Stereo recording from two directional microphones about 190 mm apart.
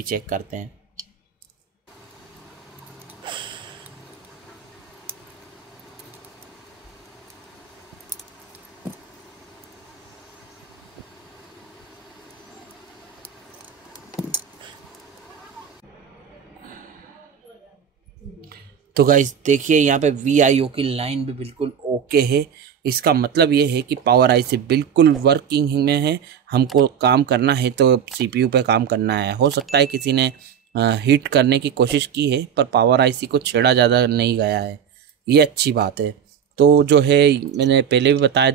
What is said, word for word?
Check करते हैं। तो गाइस देखिए यहाँ पे वी आई ओ की लाइन भी बिल्कुल ओके है। इसका मतलब ये है कि पावर आई सी बिल्कुल वर्किंग में है। हमको काम करना है तो सीपीयू पे काम करना है। हो सकता है किसी ने हीट करने की कोशिश की है पर पावर आई सी को छेड़ा ज़्यादा नहीं गया है, ये अच्छी बात है। तो जो है मैंने पहले भी बताया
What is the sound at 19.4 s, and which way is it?
Speech, 40° right (ahead or behind).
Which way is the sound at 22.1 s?
55° right (ahead or behind).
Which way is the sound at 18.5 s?
50° right (ahead or behind).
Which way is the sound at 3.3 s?
25° right (ahead or behind).